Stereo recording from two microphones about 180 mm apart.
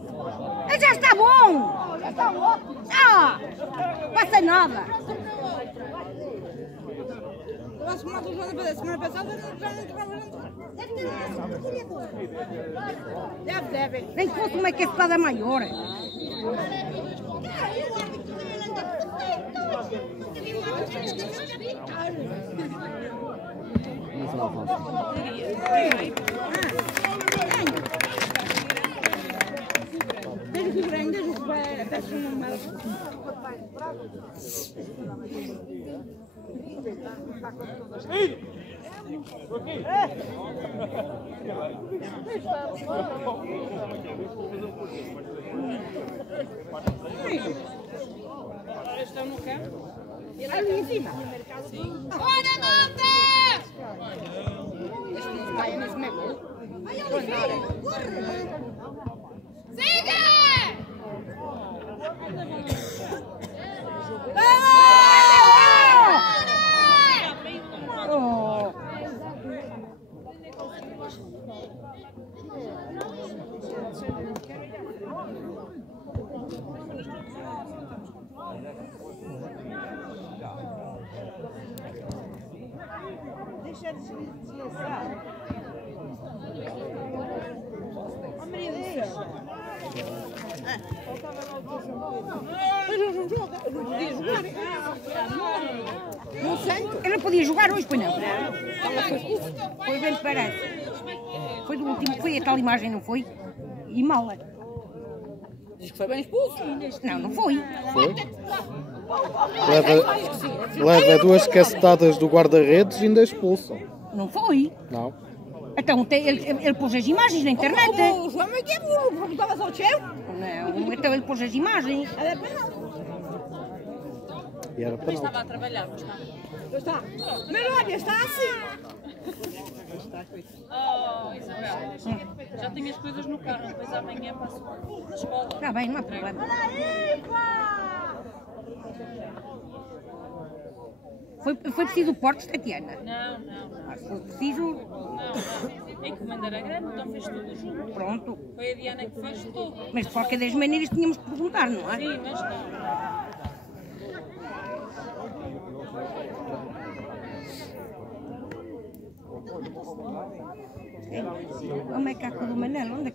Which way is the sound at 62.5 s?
65° left (ahead or behind).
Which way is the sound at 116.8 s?
40° right (ahead or behind).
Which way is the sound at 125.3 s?
65° left (ahead or behind).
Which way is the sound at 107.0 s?
45° right (ahead or behind).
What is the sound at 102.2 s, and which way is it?
Speech, 50° right (ahead or behind).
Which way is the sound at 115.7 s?
40° right (ahead or behind).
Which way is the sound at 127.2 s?
50° left (ahead or behind).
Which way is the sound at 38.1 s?
25° left (ahead or behind).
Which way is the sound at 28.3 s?
60° left (ahead or behind).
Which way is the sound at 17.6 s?
60° left (ahead or behind).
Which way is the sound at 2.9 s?
50° right (ahead or behind).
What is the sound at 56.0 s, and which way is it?
Chatter, 60° left (ahead or behind).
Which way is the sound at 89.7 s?
Centre (ahead or behind).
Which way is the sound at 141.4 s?
50° right (ahead or behind).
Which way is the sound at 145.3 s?
10° right (ahead or behind).